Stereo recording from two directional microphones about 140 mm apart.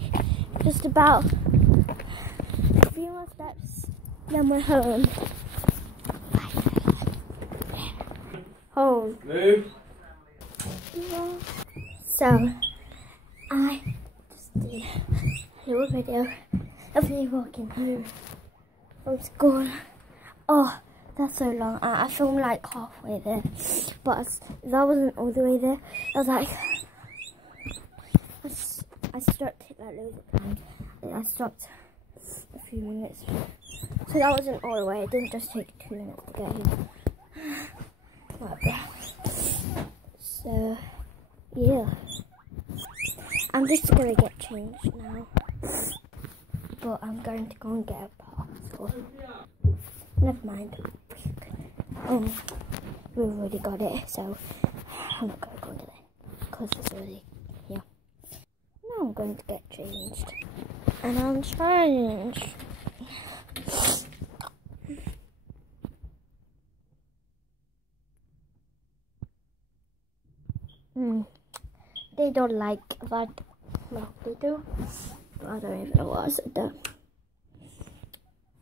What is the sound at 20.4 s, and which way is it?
A woman's voice, 15° right (ahead or behind).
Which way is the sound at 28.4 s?
30° right (ahead or behind).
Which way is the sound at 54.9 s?
15° right (ahead or behind).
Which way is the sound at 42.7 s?
20° right (ahead or behind).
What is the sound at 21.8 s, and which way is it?
A woman's voice, 30° right (ahead or behind).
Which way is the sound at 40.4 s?
30° right (ahead or behind).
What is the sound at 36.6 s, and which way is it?
Speech, 50° left (ahead or behind).